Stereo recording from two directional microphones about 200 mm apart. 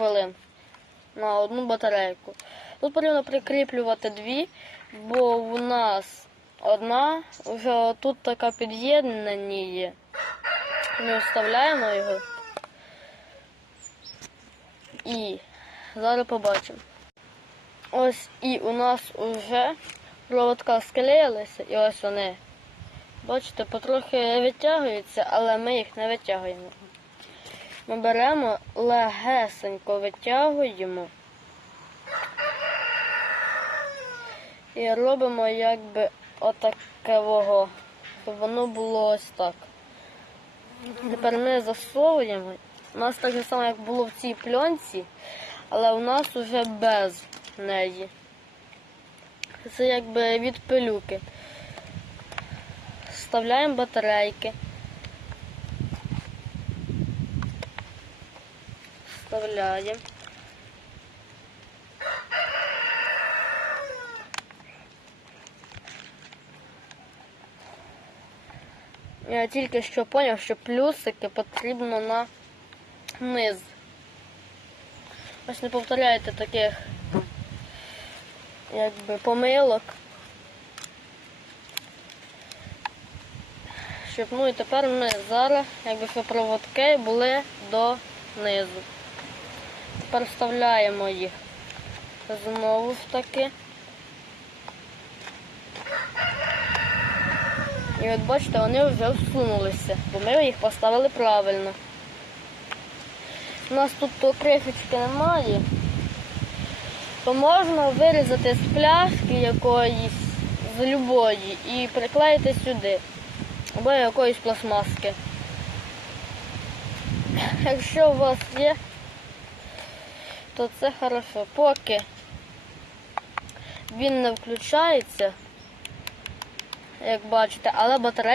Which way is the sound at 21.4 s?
Centre (ahead or behind).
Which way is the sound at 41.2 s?
Centre (ahead or behind).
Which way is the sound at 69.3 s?
Centre (ahead or behind).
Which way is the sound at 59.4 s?
Centre (ahead or behind).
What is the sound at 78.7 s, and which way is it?
Speech, 10° left (ahead or behind).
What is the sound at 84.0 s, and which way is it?
Speech, centre (ahead or behind).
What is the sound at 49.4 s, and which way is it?
Speech, centre (ahead or behind).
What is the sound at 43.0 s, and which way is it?
A woman's voice, 10° left (ahead or behind).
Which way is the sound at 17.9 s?
Centre (ahead or behind).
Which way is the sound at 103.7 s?
Centre (ahead or behind).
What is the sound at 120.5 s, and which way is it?
Speech, centre (ahead or behind).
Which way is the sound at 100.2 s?
5° left (ahead or behind).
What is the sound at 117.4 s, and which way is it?
Speech, centre (ahead or behind).